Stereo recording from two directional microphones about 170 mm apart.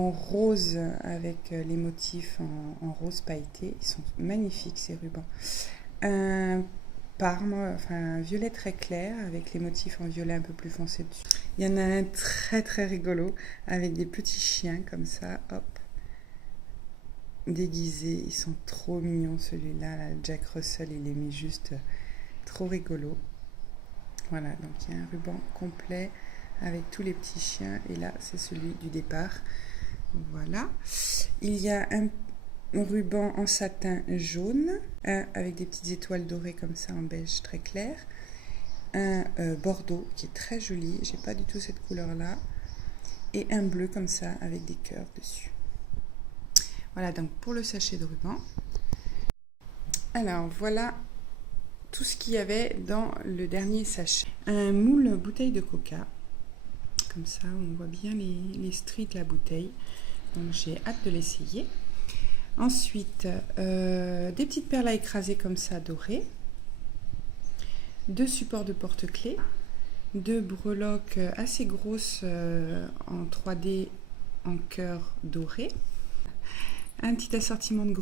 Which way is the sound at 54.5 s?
Centre (ahead or behind).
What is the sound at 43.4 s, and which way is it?
Speech, 15° left (ahead or behind).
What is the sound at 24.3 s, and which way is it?
Speech, 10° left (ahead or behind).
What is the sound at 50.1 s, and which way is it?
Speech, 15° left (ahead or behind).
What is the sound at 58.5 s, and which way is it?
Speech, 5° left (ahead or behind).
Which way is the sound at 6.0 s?
10° left (ahead or behind).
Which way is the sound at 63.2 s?
5° left (ahead or behind).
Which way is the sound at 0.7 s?
5° left (ahead or behind).